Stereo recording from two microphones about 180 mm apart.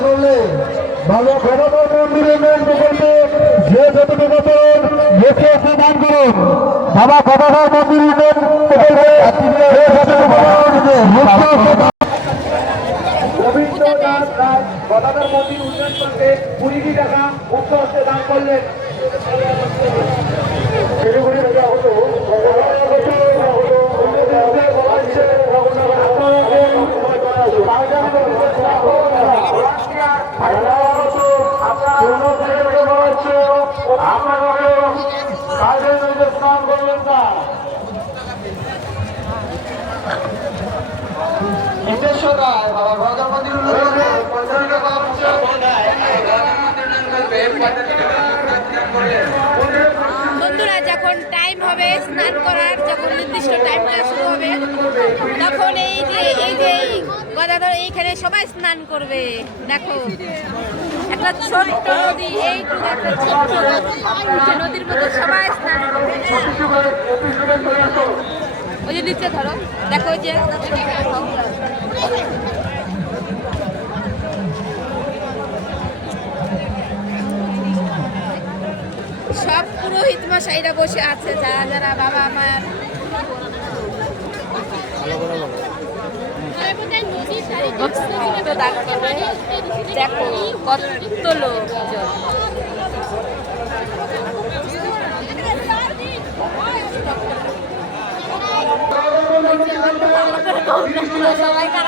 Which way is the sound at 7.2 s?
10° left (ahead or behind).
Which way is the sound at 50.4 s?
40° left (ahead or behind).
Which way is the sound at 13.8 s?
5° right (ahead or behind).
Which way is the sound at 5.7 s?
45° left (ahead or behind).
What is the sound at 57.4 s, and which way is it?
Speech, 40° left (ahead or behind).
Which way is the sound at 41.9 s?
25° right (ahead or behind).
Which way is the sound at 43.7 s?
20° right (ahead or behind).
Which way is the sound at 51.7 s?
55° left (ahead or behind).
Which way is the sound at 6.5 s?
20° left (ahead or behind).